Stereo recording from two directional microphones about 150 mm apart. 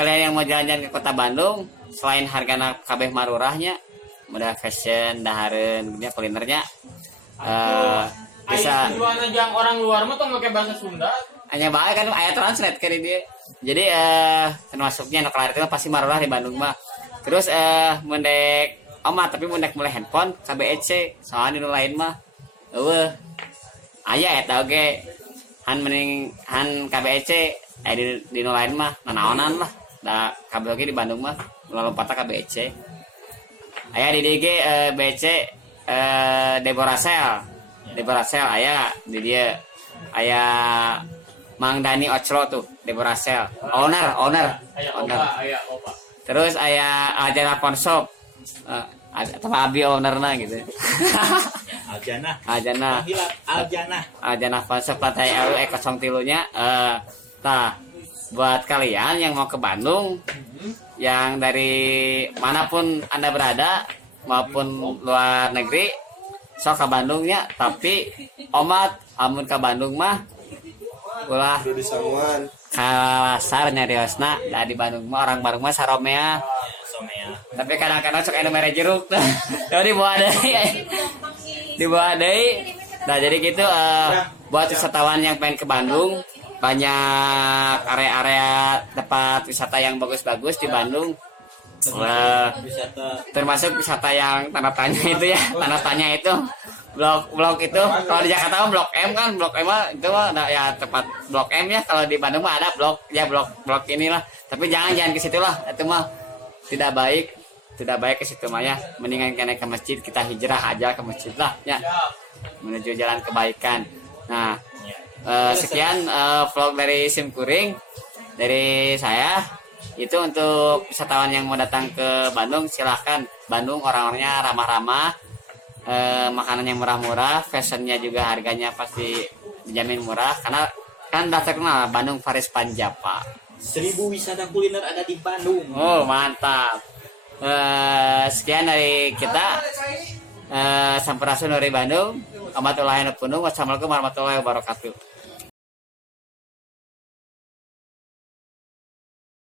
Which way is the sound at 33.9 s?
15° right (ahead or behind).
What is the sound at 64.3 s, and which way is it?
Speech, 15° right (ahead or behind).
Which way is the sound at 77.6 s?
15° right (ahead or behind).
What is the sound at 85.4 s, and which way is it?
A man's voice, 15° right (ahead or behind).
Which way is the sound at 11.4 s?
20° right (ahead or behind).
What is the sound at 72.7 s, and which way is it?
Speech, 10° right (ahead or behind).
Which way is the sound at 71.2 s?
15° right (ahead or behind).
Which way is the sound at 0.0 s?
15° right (ahead or behind).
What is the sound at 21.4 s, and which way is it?
Speech, 20° right (ahead or behind).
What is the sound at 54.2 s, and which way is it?
A man's voice, 15° right (ahead or behind).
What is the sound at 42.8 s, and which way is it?
A man's voice, 15° right (ahead or behind).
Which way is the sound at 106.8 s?
15° right (ahead or behind).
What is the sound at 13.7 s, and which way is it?
Mantra, 15° right (ahead or behind).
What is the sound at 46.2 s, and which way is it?
A man's voice, 15° right (ahead or behind).